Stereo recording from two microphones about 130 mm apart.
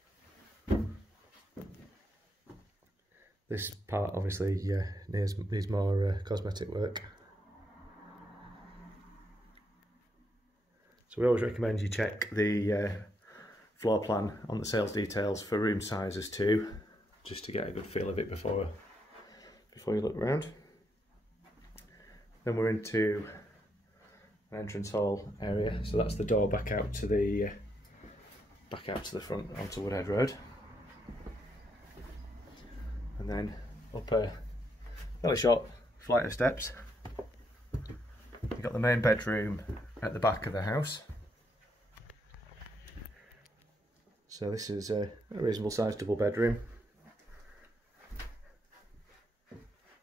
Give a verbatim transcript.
This part obviously uh, needs, needs more uh, cosmetic work. So we always recommend you check the uh, floor plan on the sales details for room sizes too, just to get a good feel of it before, before you look around. Then we're into an entrance hall area, so that's the door back out to the uh, back out to the front onto Woodhead Road. And then up a fairly short flight of steps, you've got the main bedroom at the back of the house. So this is a, a reasonable sized double bedroom.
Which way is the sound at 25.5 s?
40° left (ahead or behind).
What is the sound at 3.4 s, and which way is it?
Speech, 20° right (ahead or behind).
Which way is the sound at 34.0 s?
30° left (ahead or behind).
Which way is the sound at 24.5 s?
20° left (ahead or behind).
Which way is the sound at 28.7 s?
40° left (ahead or behind).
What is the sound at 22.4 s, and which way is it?
Speech, 25° left (ahead or behind).